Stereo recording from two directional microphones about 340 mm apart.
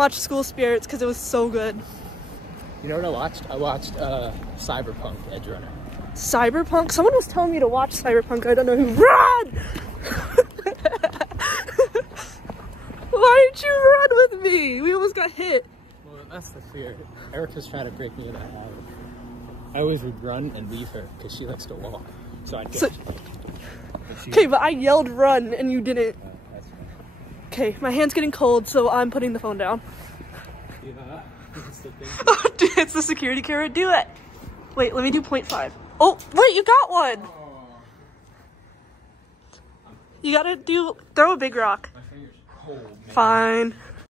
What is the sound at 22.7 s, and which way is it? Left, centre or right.
Speech, centre.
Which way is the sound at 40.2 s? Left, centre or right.
Centre.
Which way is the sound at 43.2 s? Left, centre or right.
Centre.